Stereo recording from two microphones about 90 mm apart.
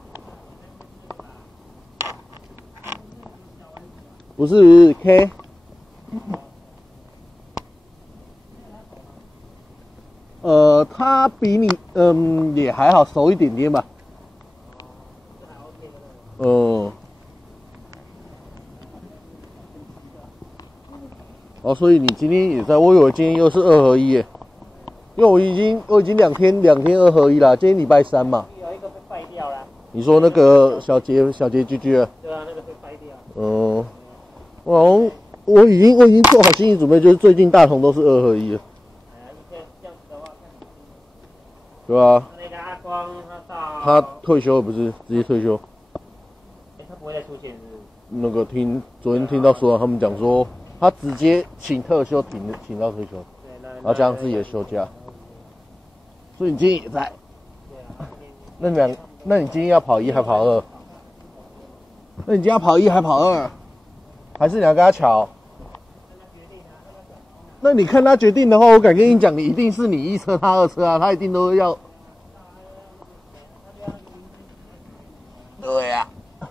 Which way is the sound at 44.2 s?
15° left (ahead or behind).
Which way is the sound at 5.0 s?
25° left (ahead or behind).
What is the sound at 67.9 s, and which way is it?
Speech, 25° left (ahead or behind).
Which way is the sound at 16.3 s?
10° left (ahead or behind).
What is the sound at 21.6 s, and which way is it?
Speech, 10° left (ahead or behind).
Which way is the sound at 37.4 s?
Centre (ahead or behind).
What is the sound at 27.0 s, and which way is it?
Speech, centre (ahead or behind).